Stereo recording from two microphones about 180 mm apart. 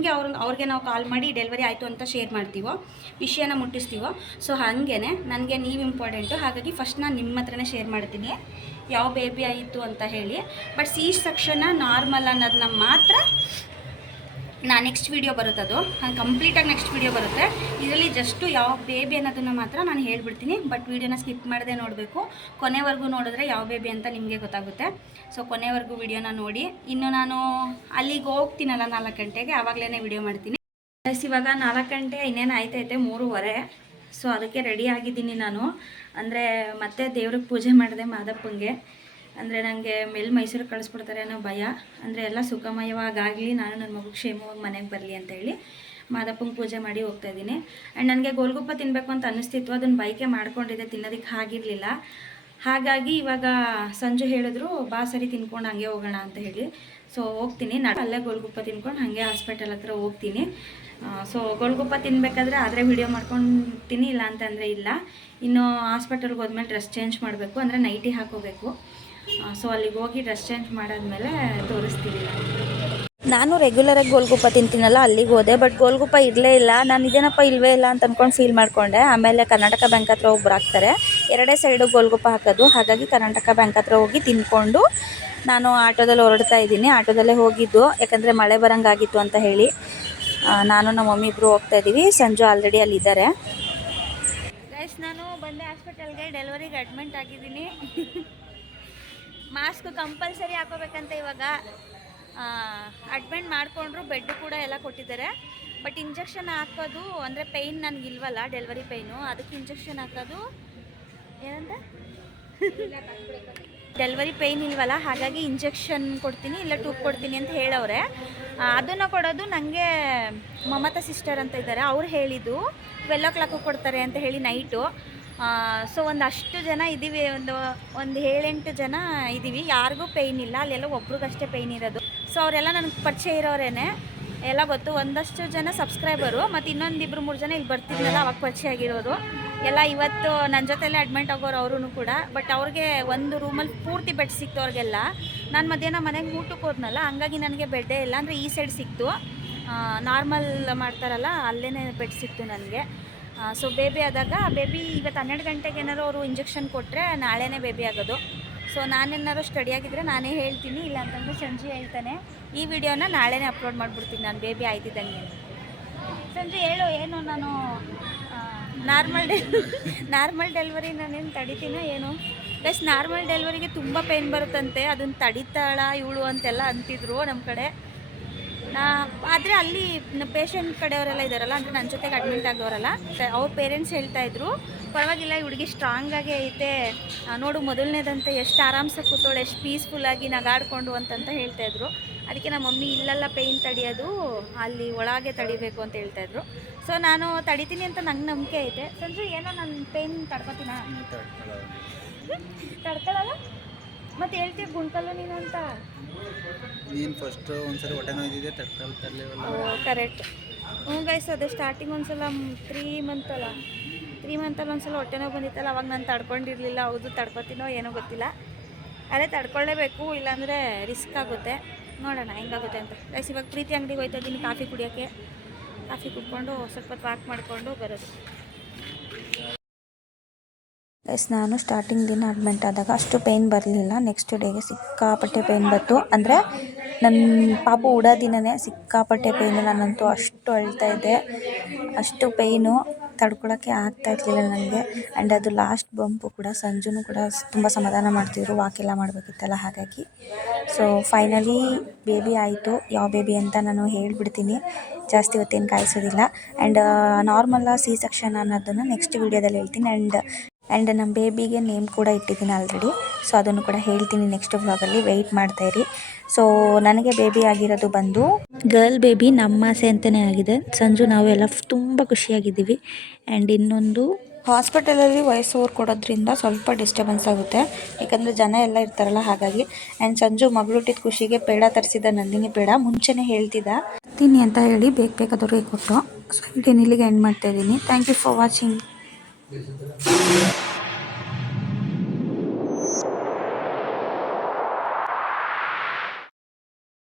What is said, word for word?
ಅವ್ರ ಅವ್ರಿಗೆ ನಾವು ಕಾಲ್ ಮಾಡಿ ಡೆಲಿವರಿ ಆಯಿತು ಅಂತ ಶೇರ್ ಮಾಡ್ತೀವೋ, ವಿಷಯನ ಮುಟ್ಟಿಸ್ತೀವೋ, ಸೊ ಹಾಗೇ ನನಗೆ ನೀವು ಇಂಪಾರ್ಟೆಂಟು. ಹಾಗಾಗಿ ಫಸ್ಟ್ ನಾನು ನಿಮ್ಮ ಹತ್ರನೇ ಶೇರ್ ಮಾಡ್ತೀನಿ ಯಾವ ಬೇಬಿ ಆಯಿತು ಅಂತ ಹೇಳಿ. ಬಟ್ ಸಿ ಸೆಕ್ಷನ್ನ ನಾರ್ಮಲ್ ಅನ್ನೋದನ್ನ ಮಾತ್ರ ನಾನು ನೆಕ್ಸ್ಟ್ ವೀಡಿಯೋ ಬರುತ್ತೆ, ಅದು ನಾನು ಕಂಪ್ಲೀಟಾಗಿ ನೆಕ್ಸ್ಟ್ ವೀಡಿಯೋ ಬರುತ್ತೆ. ಇದರಲ್ಲಿ ಜಸ್ಟು ಯಾವ ಬೇಬಿ ಅನ್ನೋದನ್ನು ಮಾತ್ರ ನಾನು ಹೇಳ್ಬಿಡ್ತೀನಿ. ಬಟ್ ವೀಡಿಯೋನ ಸ್ಕಿಪ್ ಮಾಡದೆ ನೋಡಬೇಕು, ಕೊನೆವರೆಗೂ ನೋಡಿದ್ರೆ ಯಾವ ಬೇಬಿ ಅಂತ ನಿಮಗೆ ಗೊತ್ತಾಗುತ್ತೆ. ಸೊ ಕೊನೆವರೆಗೂ ವೀಡಿಯೋನ ನೋಡಿ. ಇನ್ನು ನಾನು ಅಲ್ಲಿಗೆ ಹೋಗ್ತೀನಲ್ಲ ನಾಲ್ಕು ಗಂಟೆಗೆ, ಆವಾಗಲೇ ವೀಡಿಯೋ ಮಾಡ್ತೀನಿ. ಇವಾಗ ನಾಲ್ಕು ಗಂಟೆ ಇನ್ನೇನು ಆಯ್ತೈತೆ, ಮೂರುವರೆ. ಸೊ ಅದಕ್ಕೆ ರೆಡಿ ಆಗಿದ್ದೀನಿ ನಾನು. ಅಂದರೆ ಮತ್ತೆ ದೇವ್ರಿಗೆ ಪೂಜೆ ಮಾಡಿದೆ ಮಾದಪ್ಪಂಗೆ. ಅಂದರೆ ನನಗೆ ಮೇಲೆ ಮೈಸೂರಿಗೆ ಕಳಿಸ್ಬಿಡ್ತಾರೆ ಅನ್ನೋ ಭಯ. ಅಂದರೆ ಎಲ್ಲ ಸುಖಮಯವಾಗಲಿ, ನಾನು ನನ್ನ ಮಗು ಕ್ಷೇಮವಾಗಿ ಮನೆಗೆ ಬರಲಿ ಅಂತ ಹೇಳಿ ಮಾದಪ್ಪಂಗೆ ಪೂಜೆ ಮಾಡಿ ಹೋಗ್ತಾಯಿದ್ದೀನಿ. ಆ್ಯಂಡ್ ನನಗೆ ಗೋಲ್ಗುಪ್ಪ ತಿನ್ನಬೇಕು ಅಂತ ಅನ್ನಿಸ್ತಿತ್ತು, ಅದನ್ನು ಬೈಕೆ ಮಾಡ್ಕೊಂಡಿದ್ದೆ, ತಿನ್ನೋದಕ್ಕೆ ಆಗಿರಲಿಲ್ಲ. ಹಾಗಾಗಿ ಇವಾಗ ಸಂಜೆ ಹೇಳಿದ್ರು ಬಾ ಸರಿ ತಿನ್ಕೊಂಡು ಹಂಗೆ ಹೋಗೋಣ ಅಂತ ಹೇಳಿ. ಸೊ ಹೋಗ್ತೀನಿ ನಾನು, ಅಲ್ಲೇ ಗೋಲ್ಗುಪ್ಪ ತಿನ್ಕೊಂಡು ಹಾಗೆ ಹಾಸ್ಪಿಟಲ್ ಹತ್ರ ಹೋಗ್ತೀನಿ. ಸೊ ಗೋಲ್ಗುಪ್ಪ ತಿನ್ನಬೇಕಾದ್ರೆ ಆದರೆ ವೀಡಿಯೋ ಮಾಡ್ಕೊತೀನಿ, ಇಲ್ಲ ಅಂತಂದರೆ ಇಲ್ಲ. ಇನ್ನು ಹಾಸ್ಪಿಟಲ್ಗೆ ಹೋದ್ಮೇಲೆ ಡ್ರೆಸ್ ಚೇಂಜ್ ಮಾಡಬೇಕು, ಅಂದರೆ ನೈಟಿ ಹಾಕೋಬೇಕು. ಸೊ ಅಲ್ಲಿಗೆ ಹೋಗಿ ಡ್ರೆಸ್ ಚೇಂಜ್ ಮಾಡಾದ್ಮೇಲೆ ತೋರಿಸ್ತೀನಿ. ನಾನು ರೆಗ್ಯುಲರಾಗಿ ಗೋಲ್ಗುಪ್ಪ ತಿಂತೀನಲ್ಲ, ಅಲ್ಲಿಗೆ ಹೋದೆ. ಬಟ್ ಗೋಲ್ಗುಪ್ಪ ಇರಲೇ ಇಲ್ಲ. ನಾನು ಇದೇನಪ್ಪ ಇಲ್ಲವೇ ಇಲ್ಲ ಅಂತ ಅಂದ್ಕೊಂಡು ಫೀಲ್ ಮಾಡಿಕೊಂಡೆ. ಆಮೇಲೆ ಕರ್ನಾಟಕ ಬ್ಯಾಂಕ್ ಹತ್ರ ಒಬ್ರು ಹಾಕ್ತಾರೆ, ಎರಡೇ ಸೈಡು ಗೋಲ್ಗುಪ್ಪ ಹಾಕೋದು. ಹಾಗಾಗಿ ಕರ್ನಾಟಕ ಬ್ಯಾಂಕ್ ಹತ್ರ ಹೋಗಿ ತಿಂದ್ಕೊಂಡು ನಾನು ಆಟೋದಲ್ಲಿ ಹೊರಡ್ತಾ ಇದ್ದೀನಿ. ಆಟೋದಲ್ಲೇ ಹೋಗಿದ್ದು, ಯಾಕಂದರೆ ಮಳೆ ಬರೋಂಗಾಗಿತ್ತು ಅಂತ ಹೇಳಿ. ನಾನು ನಮ್ಮ ಮಮ್ಮಿ ಇಬ್ಬರು ಹೋಗ್ತಾ ಇದ್ದೀವಿ. ಸಂಜು ಆಲ್ರೆಡಿ ಅಲ್ಲಿದ್ದಾರೆ. ಗೈಸ್, ನಾನು ಬಂದೆ ಹಾಸ್ಪಿಟಲ್ಗೆ, ಡೆಲಿವರಿಗೆ ಅಡ್ಮಿಂಟ್ ಆಗಿದ್ದೀನಿ. ಮಾಸ್ಕ್ ಕಂಪಲ್ಸರಿ ಹಾಕೋಬೇಕಂತ ಇವಾಗ ಅಡ್ಮಿಂಟ್ ಮಾಡಿಕೊಂಡ್ರು. ಬೆಡ್ ಕೂಡ ಎಲ್ಲ ಕೊಟ್ಟಿದ್ದಾರೆ. ಬಟ್ ಇಂಜೆಕ್ಷನ್ ಹಾಕೋದು, ಅಂದರೆ ಪೇಯ್ನ್ ನನಗಿಲ್ವಲ್ಲ, ಡೆಲಿವರಿ ಪೇಯ್ನು, ಅದಕ್ಕೆ ಇಂಜೆಕ್ಷನ್ ಹಾಕೋದು ಏನಂತ ಡೆಲಿವರಿ ಪೇಯ್ನ್ ಇಲ್ವಲ್ಲ, ಹಾಗಾಗಿ ಇಂಜೆಕ್ಷನ್ ಕೊಡ್ತೀನಿ ಇಲ್ಲ ಟ್ಯೂಬ್ ಕೊಡ್ತೀನಿ ಅಂತ ಹೇಳವ್ರೆ. ಅದನ್ನು ಕೊಡೋದು ನನಗೆ ಮಮತಾ ಸಿಸ್ಟರ್ ಅಂತ ಇದ್ದಾರೆ, ಅವ್ರು ಹೇಳಿದ್ದು ಟ್ವೆಲ್ ಓ ಕ್ಲಾಕು ಕೊಡ್ತಾರೆ ಅಂತ ಹೇಳಿ ನೈಟು. ಸೊ ಒಂದು ಅಷ್ಟು ಜನ ಇದ್ದೀವಿ, ಒಂದು ಒಂದು ಏಳೆಂಟು ಜನ ಇದ್ದೀವಿ, ಯಾರಿಗೂ ಪೇಯ್ನ್ ಇಲ್ಲ. ಅಲ್ಲೆಲ್ಲ ಒಬ್ರಿಗಷ್ಟೇ ಪೇಯ್ನ್ ಇರೋದು. ಸೊ ಅವರೆಲ್ಲ ನನಗೆ ಪರಿಚಯ ಇರೋರೇನೆ, ಎಲ್ಲ ಗೊತ್ತು. ಒಂದಷ್ಟು ಜನ ಸಬ್ಸ್ಕ್ರೈಬರು, ಮತ್ತು ಇನ್ನೊಂದಿಬ್ಬರು ಮೂರು ಜನ ಇಲ್ಲಿ ಬರ್ತಿದ್ನಲ್ಲ ಅವಾಗ ಪರಿಚಯ ಆಗಿರೋರು ಎಲ್ಲ ಇವತ್ತು ನನ್ನ ಜೊತೆಲ್ಲೇ ಅಡ್ಮಿಂಟ್ ಆಗೋರು ಅವರು ಕೂಡ. ಬಟ್ ಅವ್ರಿಗೆ ಒಂದು ರೂಮಲ್ಲಿ ಪೂರ್ತಿ ಬೆಡ್ ಸಿಕ್ತು ಅವ್ರಿಗೆಲ್ಲ. ನಾನು ಮಧ್ಯಾಹ್ನ ಮನೆಗೆ ಊಟಕ್ಕೆ ಹೋದ್ನಲ್ಲ, ಹಂಗಾಗಿ ನನಗೆ ಬೆಡ್ಡೇ ಇಲ್ಲ. ಅಂದರೆ ಈ ಸೈಡ್ ಸಿಕ್ತು, ನಾರ್ಮಲ್ ಮಾಡ್ತಾರಲ್ಲ ಅಲ್ಲೇ ಬೆಡ್ ಸಿಕ್ತು ನನಗೆ. ಸೊ ಬೇಬಿ ಆದಾಗ, ಬೇಬಿ ಇವತ್ತು ಹನ್ನೆರಡು ಗಂಟೆಗೆ ಏನಾರು ಅವರು ಇಂಜೆಕ್ಷನ್ ಕೊಟ್ಟರೆ ನಾಳೆನೇ ಬೇಬಿ ಆಗೋದು. ಸೊ ನಾನೇನಾರು ಸ್ಟಡಿಯಾಗಿದ್ದರೆ ನಾನೇ ಹೇಳ್ತೀನಿ, ಇಲ್ಲ ಅಂತಂದರೆ ಸಂಜೆ ಹೇಳ್ತಾನೆ. ಈ ವಿಡಿಯೋನ ನಾಳೆನೇ ಅಪ್ಲೋಡ್ ಮಾಡಿಬಿಡ್ತೀನಿ ನಾನು ಬೇಬಿ ಆಯ್ತಿದ್ದಂಗೆ. ಸಂಜೆ ಹೇಳು, ಏನು ನಾನು ನಾರ್ಮಲ್ ಡೆ ನಾರ್ಮಲ್ ಡೆಲಿವರಿ ನಾನೇನು ತಡಿತೀನೋ ಏನು? ಪ್ಲಸ್ ನಾರ್ಮಲ್ ಡೆಲಿವರಿಗೆ ತುಂಬ ಪೇಯ್ನ್ ಬರುತ್ತಂತೆ, ಅದನ್ನು ತಡಿತಾಳ ಇವಳು ಅಂತೆಲ್ಲ ಅಂತಿದ್ರು ನಮ್ಮ ಕಡೆ. ನಾ ಆದರೆ ಅಲ್ಲಿ ಪೇಷಂಟ್ ಕಡೆಯವರೆಲ್ಲ ಇದ್ದಾರಲ್ಲ, ಅಂದರೆ ನನ್ನ ಜೊತೆಗೆ ಅಡ್ಮಿಟ್ ಆಗೋರಲ್ಲ, ಅವ್ರ ಪೇರೆಂಟ್ಸ್ ಹೇಳ್ತಾಯಿದ್ರು ಪರವಾಗಿಲ್ಲ, ಈ ಹುಡುಗಿ ಸ್ಟ್ರಾಂಗಾಗೇ ಐತೆ ನೋಡು, ಮೊದಲನೇದಂತೆ ಎಷ್ಟು ಆರಾಮ್ಸಾಗಿ ಕೂತೋಳು, ಎಷ್ಟು ಪೀಸ್ಫುಲ್ಲಾಗಿ ನಗಾಡ್ಕೊಂಡು ಅಂತಂತ ಹೇಳ್ತಾಯಿದ್ರು. ಅದಕ್ಕೆ ನಮ್ಮ ಮಮ್ಮಿ ಇಲ್ಲೆಲ್ಲ ಪೇಯ್ನ್ ತಡಿಯೋದು ಅಲ್ಲಿ ಒಳಗೆ ತಡಿಬೇಕು ಅಂತ ಹೇಳ್ತಾಯಿದ್ರು. ಸೊ ನಾನು ತಡಿತೀನಿ ಅಂತ ನಂಗೆ ನಂಬಿಕೆ ಐತೆ. ಸಂಜು ಏನೋ ನಾನು ಪೇಯ್ನ್ ತಡ್ಕೊತೀನ, ತಡ್ಕೊಳ್ಳಲ್ಲ ಮತ್ತೆ ಹೇಳ್ತೀವಿ ಗುಂಡ್ಕಲ್ಲು ನೀನು ಅಂತ. ನೀನು ಫಸ್ಟ್ ಒಂದ್ಸರಿ ಹೊಟ್ಟೆ ನೋಯ್ದಿದೆ ತಡ್ಕೊಳ್ತಲ್ಲ. ಕರೆಕ್ಟ್. ಹ್ಞೂ ಗೈಸ್, ಅದೇ ಸ್ಟಾರ್ಟಿಂಗ್ ಒಂದ್ಸಲ ತ್ರೀ ಮಂತ್ ಅಲ್ಲ ತ್ರೀ ಮಂತಲ್ಲಿ ಒಂದ್ಸಲ ಹೊಟ್ಟೆ ನೋವು ಬಂದಿತ್ತಲ್ಲ, ಅವಾಗ ನಾನು ತಡ್ಕೊಂಡಿರಲಿಲ್ಲ. ಹೌದು ತಡ್ಕೊತೀನೋ ಏನೋ ಗೊತ್ತಿಲ್ಲ, ಅದೇ ತಡ್ಕೊಳ್ಳೇಬೇಕು, ಇಲ್ಲಾಂದರೆ ರಿಸ್ಕ್ ಆಗುತ್ತೆ. ನೋಡೋಣ ಹೆಂಗಾಗುತ್ತೆ ಅಂತ. ಗೈಸ್ ಇವಾಗ ಪ್ರೀತಿ ಅಂಗಡಿಗೆ ಹೋಯ್ತಾ ಇದ್ದೀನಿ ಕಾಫಿ ಕುಡಿಯೋಕ್ಕೆ. ಕಾಫಿ ಕುಡ್ಕೊಂಡು ಸ್ವಲ್ಪ ಹೊತ್ತು ವಾಕ್ ಮಾಡಿಕೊಂಡು ಬರೋದು. ಗೈಸ್ ನಾನು ಸ್ಟಾರ್ಟಿಂಗ್ ದಿನ ಅಡ್ಮಿಂಟ್ ಆದಾಗ ಅಷ್ಟು ಪೇಯ್ನ್ ಬರಲಿಲ್ಲ. ನೆಕ್ಸ್ಟ್ ಡೇಗೆ ಸಿಕ್ಕಾಪಟ್ಟೆ ಪೇಯ್ನ್ ಬಂತು. ಅಂದರೆ ನನ್ನ ಪಾಪು ಉಡೋ ದಿನವೇ ಸಿಕ್ಕಾಪಟ್ಟೆ ಪೇಯ್ನು. ನಾನಂತೂ ಅಷ್ಟು ಅಳ್ತಾ ಇದ್ದೆ, ಅಷ್ಟು ಪೇಯ್ನು ತಡ್ಕೊಳಕ್ಕೆ ಆಗ್ತಾ ಇರಲಿಲ್ಲ ನನಗೆ. ಆ್ಯಂಡ್ ಅದು ಲಾಸ್ಟ್ ಬಂಪು ಕೂಡ. ಸಂಜುನೂ ಕೂಡ ತುಂಬ ಸಮಾಧಾನ ಮಾಡ್ತಿದ್ರು, ವಾಕೆಲ್ಲ ಮಾಡಬೇಕಿತ್ತಲ್ಲ, ಹಾಗಾಗಿ. ಸೊ ಫೈನಲಿ ಬೇಬಿ ಆಯಿತು. ಯಾವ ಬೇಬಿ ಅಂತ ನಾನು ಹೇಳಿಬಿಡ್ತೀನಿ, ಜಾಸ್ತಿ ಹೊತ್ತೇನು ಕಾಯಿಸೋದಿಲ್ಲ. ಆ್ಯಂಡ್ ನಾರ್ಮಲ್ ಸಿ ಸೆಕ್ಷನ್ ಅನ್ನೋದನ್ನು ನೆಕ್ಸ್ಟ್ ವೀಡಿಯೋದಲ್ಲಿ ಹೇಳ್ತೀನಿ. ಆ್ಯಂಡ್ ಆ್ಯಂಡ್ ನಮ್ಮ ಬೇಬಿಗೆ ನೇಮ್ ಕೂಡ ಇಟ್ಟಿದ್ದೀನಿ ಆಲ್ರೆಡಿ. ಸೊ ಅದನ್ನು ಕೂಡ ಹೇಳ್ತೀನಿ ನೆಕ್ಸ್ಟ್ ವ್ಲಾಗಲ್ಲಿ, ವೆಯ್ಟ್ ಮಾಡ್ತಾಯಿರಿ. ಸೊ ನನಗೆ ಬೇಬಿ ಆಗಿರೋದು ಬಂದು ಗರ್ಲ್ ಬೇಬಿ, ನಮ್ಮ ಆಸೆ ಅಂತಲೇ ಆಗಿದೆ. ಸಂಜು ನಾವು ಎಲ್ಲ ತುಂಬ ಖುಷಿಯಾಗಿದ್ದೀವಿ. ಆ್ಯಂಡ್ ಇನ್ನೊಂದು ಹಾಸ್ಪಿಟಲಲ್ಲಿ ವಯಸ್ಸೋರು ಕೊಡೋದ್ರಿಂದ ಸ್ವಲ್ಪ ಡಿಸ್ಟರ್ಬೆನ್ಸ್ ಆಗುತ್ತೆ, ಯಾಕಂದರೆ ಜನ ಎಲ್ಲ ಇರ್ತಾರಲ್ಲ, ಹಾಗಾಗಿ. ಆ್ಯಂಡ್ ಸಂಜು ಮಗಳು ಖುಷಿಗೆ ಪೇಡ ತರಿಸಿದ, ನಂದಿನಿ ಪೇಡ ಮುಂಚೆನೇ ಹೇಳ್ತಿದ್ದ ತಿನ್ನಿ ಅಂತ ಹೇಳಿ ಬೇಕು ಬೇಕಾದವ್ರಿಗೆ ಕೊಟ್ಟು. ಸೊ ವಿಡಿಯೋನ ಇಲ್ಲಿಗೆ ಎಂಡ್ ಮಾಡ್ತಾಯಿದ್ದೀನಿ. Thank you for watching.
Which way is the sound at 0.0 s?
5° right (ahead or behind).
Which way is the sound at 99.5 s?
5° right (ahead or behind).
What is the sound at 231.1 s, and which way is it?
A woman's voice, 20° left (ahead or behind).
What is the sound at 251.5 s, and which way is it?
A woman's voice, 15° left (ahead or behind).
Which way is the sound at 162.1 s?
10° right (ahead or behind).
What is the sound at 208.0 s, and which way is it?
Speech, 15° left (ahead or behind).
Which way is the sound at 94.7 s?
5° right (ahead or behind).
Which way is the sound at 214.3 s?
10° right (ahead or behind).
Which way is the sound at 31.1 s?
Centre (ahead or behind).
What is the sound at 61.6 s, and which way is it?
A woman's voice, 5° right (ahead or behind).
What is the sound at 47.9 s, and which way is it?
A woman's voice, centre (ahead or behind).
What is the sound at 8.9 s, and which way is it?
A woman's voice, 5° right (ahead or behind).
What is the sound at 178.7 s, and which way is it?
A woman's voice, 10° right (ahead or behind).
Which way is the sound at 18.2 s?
5° right (ahead or behind).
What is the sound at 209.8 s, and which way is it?
A woman's voice, 10° right (ahead or behind).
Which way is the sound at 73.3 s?
20° left (ahead or behind).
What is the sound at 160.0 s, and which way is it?
Speech, 15° right (ahead or behind).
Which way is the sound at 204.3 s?
10° right (ahead or behind).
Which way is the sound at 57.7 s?
Centre (ahead or behind).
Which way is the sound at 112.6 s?
10° right (ahead or behind).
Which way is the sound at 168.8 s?
10° right (ahead or behind).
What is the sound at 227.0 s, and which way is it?
A woman's voice, 10° right (ahead or behind).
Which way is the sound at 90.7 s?
15° left (ahead or behind).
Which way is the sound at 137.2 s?
10° right (ahead or behind).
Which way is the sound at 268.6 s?
25° left (ahead or behind).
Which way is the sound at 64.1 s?
5° right (ahead or behind).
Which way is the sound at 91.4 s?
15° left (ahead or behind).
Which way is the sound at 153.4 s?
10° right (ahead or behind).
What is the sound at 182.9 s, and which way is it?
A woman's voice, 10° right (ahead or behind).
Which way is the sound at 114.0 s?
10° right (ahead or behind).